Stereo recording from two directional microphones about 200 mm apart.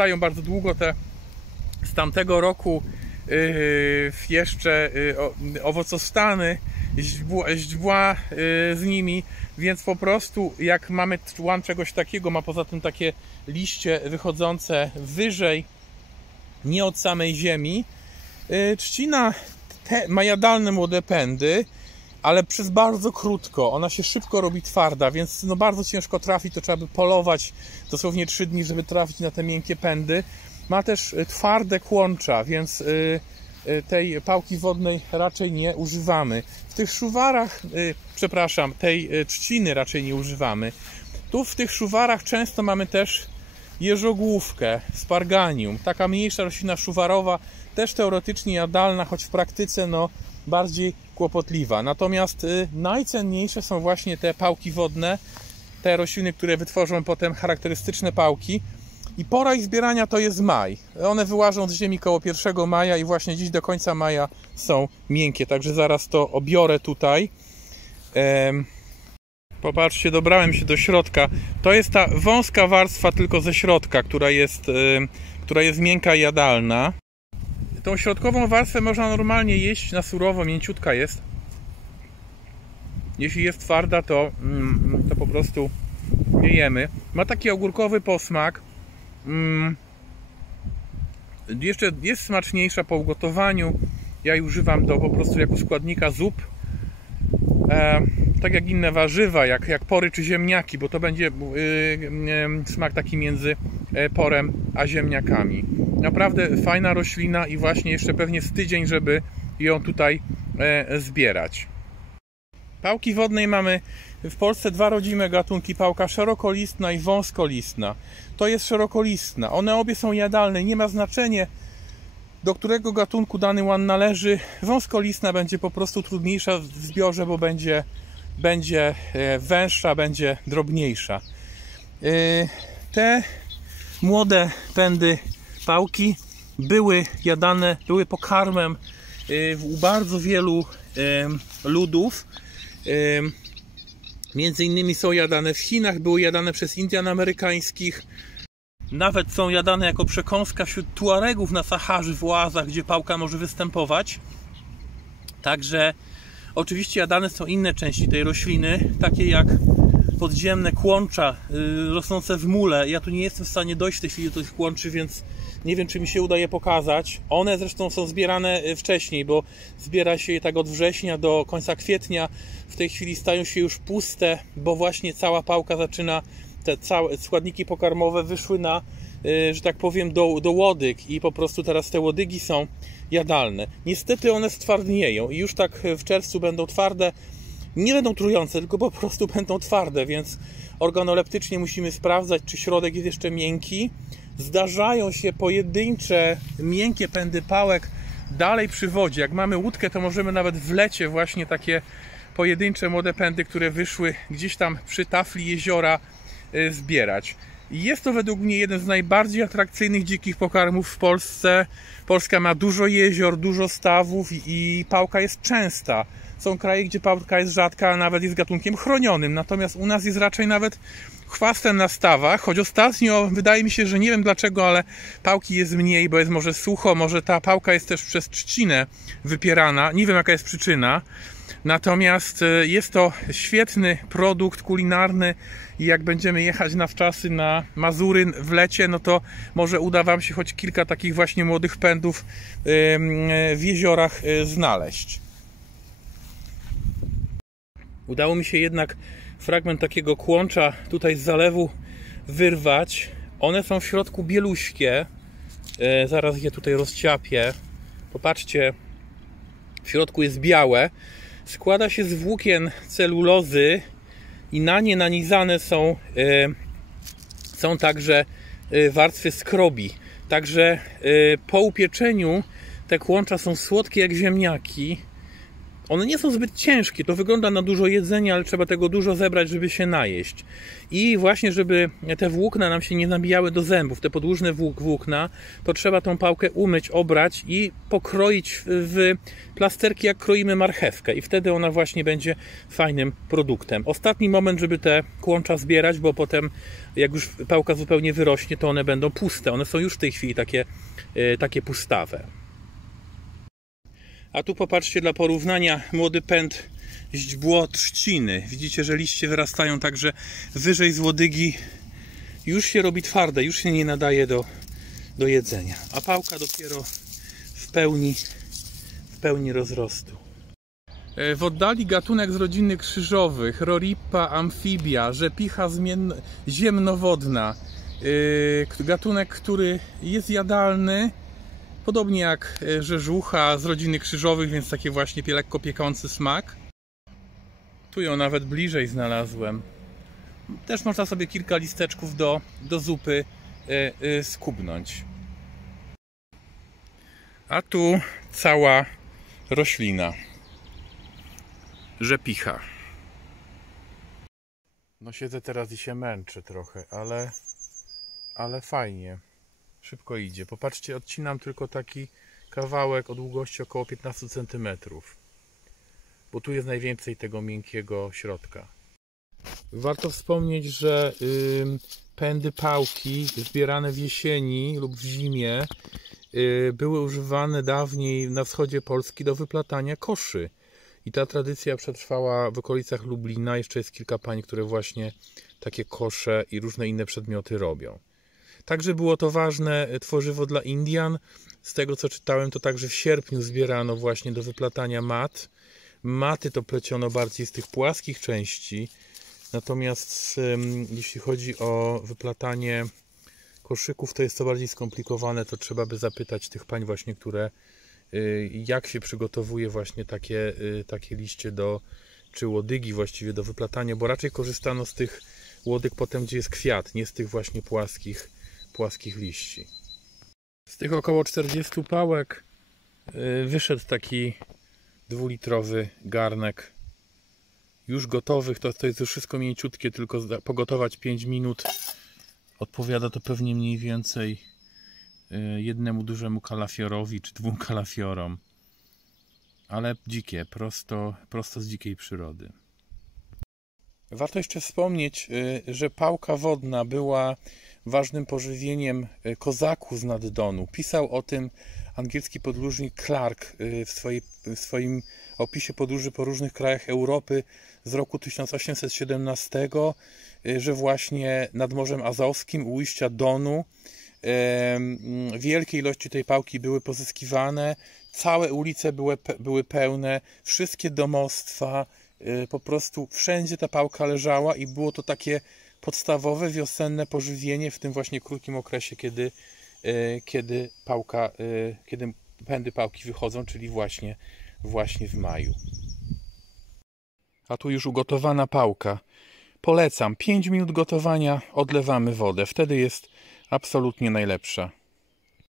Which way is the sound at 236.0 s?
15° right (ahead or behind).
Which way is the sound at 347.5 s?
5° right (ahead or behind).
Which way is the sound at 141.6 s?
10° right (ahead or behind).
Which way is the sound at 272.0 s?
5° right (ahead or behind).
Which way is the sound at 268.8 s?
Centre (ahead or behind).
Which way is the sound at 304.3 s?
5° right (ahead or behind).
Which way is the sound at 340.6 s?
10° right (ahead or behind).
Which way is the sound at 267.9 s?
50° right (ahead or behind).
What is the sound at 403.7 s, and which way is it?
Speech, 15° right (ahead or behind).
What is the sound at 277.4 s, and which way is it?
Speech, 5° right (ahead or behind).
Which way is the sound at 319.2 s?
5° right (ahead or behind).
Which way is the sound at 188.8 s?
10° right (ahead or behind).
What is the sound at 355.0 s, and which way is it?
Speech, 5° right (ahead or behind).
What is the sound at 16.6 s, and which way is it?
Speech, 10° right (ahead or behind).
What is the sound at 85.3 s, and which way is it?
Speech, 15° left (ahead or behind).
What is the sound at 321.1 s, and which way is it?
Speech, centre (ahead or behind).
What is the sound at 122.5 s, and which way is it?
Speech, 15° right (ahead or behind).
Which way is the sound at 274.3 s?
10° right (ahead or behind).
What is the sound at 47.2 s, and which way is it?
Speech, 10° right (ahead or behind).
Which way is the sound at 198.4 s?
Centre (ahead or behind).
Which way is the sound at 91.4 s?
10° left (ahead or behind).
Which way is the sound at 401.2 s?
15° right (ahead or behind).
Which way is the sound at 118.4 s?
15° right (ahead or behind).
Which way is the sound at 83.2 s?
5° left (ahead or behind).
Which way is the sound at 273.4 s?
55° right (ahead or behind).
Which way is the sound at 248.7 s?
15° left (ahead or behind).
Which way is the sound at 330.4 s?
15° right (ahead or behind).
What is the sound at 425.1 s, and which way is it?
Speech, 5° right (ahead or behind).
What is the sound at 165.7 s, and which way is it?
Speech, 5° right (ahead or behind).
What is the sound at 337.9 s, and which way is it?
Speech, 5° right (ahead or behind).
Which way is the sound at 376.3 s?
Centre (ahead or behind).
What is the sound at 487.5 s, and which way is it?
Speech, centre (ahead or behind).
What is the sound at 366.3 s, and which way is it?
Speech, 5° right (ahead or behind).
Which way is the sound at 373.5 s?
20° right (ahead or behind).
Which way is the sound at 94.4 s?
5° left (ahead or behind).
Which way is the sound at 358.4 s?
15° right (ahead or behind).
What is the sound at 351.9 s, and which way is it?
Speech, 5° right (ahead or behind).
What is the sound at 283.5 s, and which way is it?
Speech, 50° right (ahead or behind).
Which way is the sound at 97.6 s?
10° left (ahead or behind).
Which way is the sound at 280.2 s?
50° right (ahead or behind).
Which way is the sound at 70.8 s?
5° right (ahead or behind).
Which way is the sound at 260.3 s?
Centre (ahead or behind).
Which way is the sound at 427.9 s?
5° right (ahead or behind).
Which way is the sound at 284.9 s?
5° right (ahead or behind).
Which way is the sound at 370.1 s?
25° right (ahead or behind).